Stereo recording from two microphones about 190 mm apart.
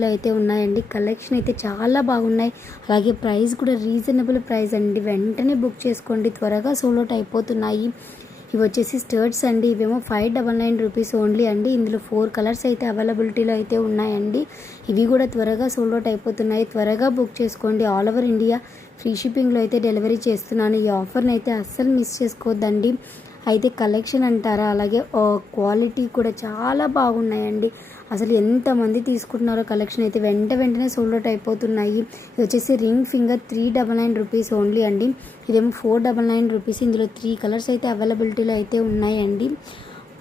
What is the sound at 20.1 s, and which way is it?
A woman's voice, 15° left (ahead or behind).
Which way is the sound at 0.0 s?
15° left (ahead or behind).